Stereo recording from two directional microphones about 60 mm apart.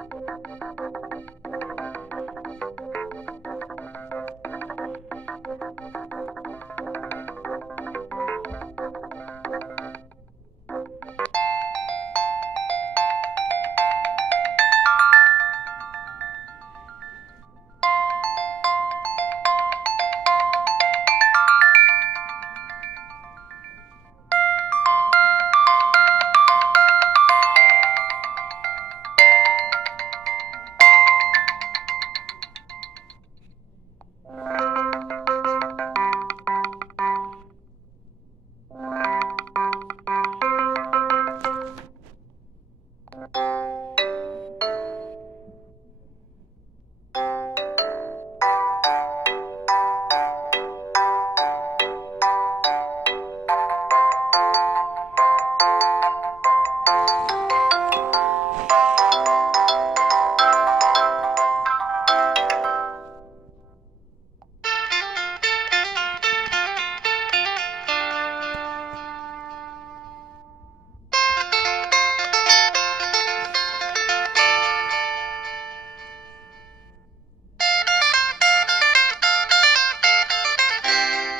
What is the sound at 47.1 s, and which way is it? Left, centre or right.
Music, left.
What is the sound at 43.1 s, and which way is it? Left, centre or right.
Music, left.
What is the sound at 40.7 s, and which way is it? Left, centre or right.
Music, centre.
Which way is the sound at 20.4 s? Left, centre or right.
Centre.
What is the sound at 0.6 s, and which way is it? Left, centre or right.
Music, left.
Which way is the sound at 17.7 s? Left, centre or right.
Centre.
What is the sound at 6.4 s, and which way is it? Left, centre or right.
Music, left.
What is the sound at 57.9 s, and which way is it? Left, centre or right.
Music, right.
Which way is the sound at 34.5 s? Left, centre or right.
Centre.